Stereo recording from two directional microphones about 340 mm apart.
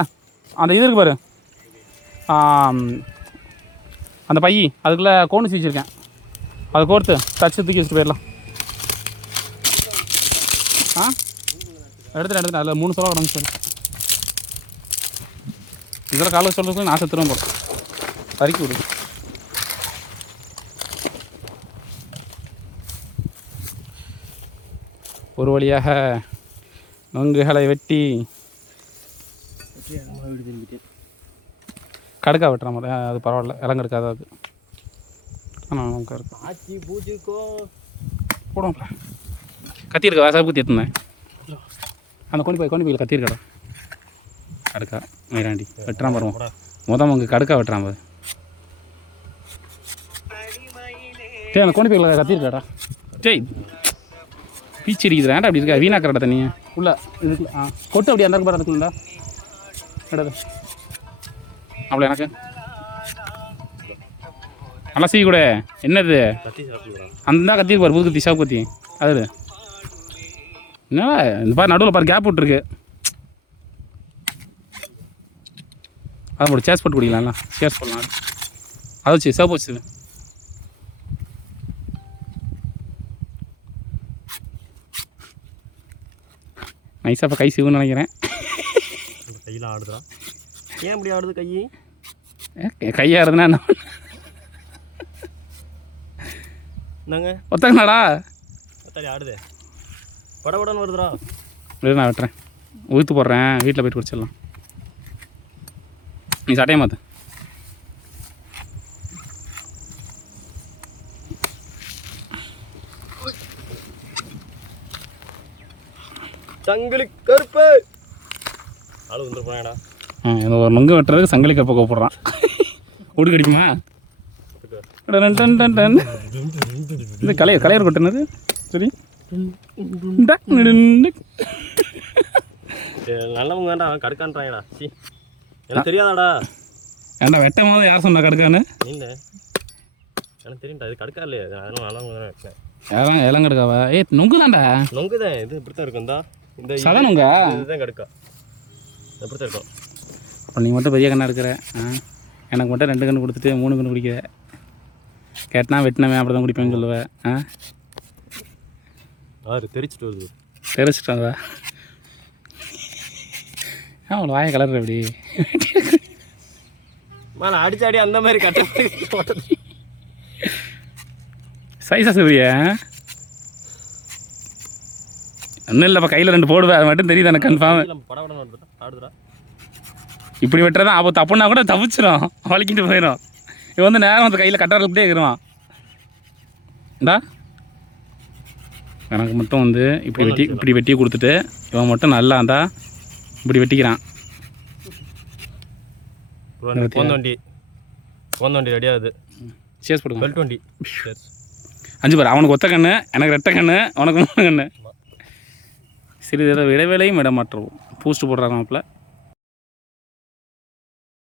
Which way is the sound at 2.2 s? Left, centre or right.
Centre.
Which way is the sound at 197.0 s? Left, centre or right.
Right.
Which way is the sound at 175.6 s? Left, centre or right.
Centre.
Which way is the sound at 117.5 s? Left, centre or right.
Centre.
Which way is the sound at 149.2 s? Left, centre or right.
Centre.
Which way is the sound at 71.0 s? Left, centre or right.
Centre.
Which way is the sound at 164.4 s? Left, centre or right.
Centre.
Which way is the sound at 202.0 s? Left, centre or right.
Centre.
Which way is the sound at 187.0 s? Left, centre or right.
Centre.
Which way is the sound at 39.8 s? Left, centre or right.
Centre.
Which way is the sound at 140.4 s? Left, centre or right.
Centre.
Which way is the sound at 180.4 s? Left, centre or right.
Centre.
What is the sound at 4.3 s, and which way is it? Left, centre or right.
Speech, centre.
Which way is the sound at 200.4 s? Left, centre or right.
Right.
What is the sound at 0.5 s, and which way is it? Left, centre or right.
Speech, centre.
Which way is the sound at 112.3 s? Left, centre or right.
Centre.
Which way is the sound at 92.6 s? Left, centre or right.
Centre.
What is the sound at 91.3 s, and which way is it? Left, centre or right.
Speech, right.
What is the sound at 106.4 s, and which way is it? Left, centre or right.
Speech, centre.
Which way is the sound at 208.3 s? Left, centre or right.
Left.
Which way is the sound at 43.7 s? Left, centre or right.
Centre.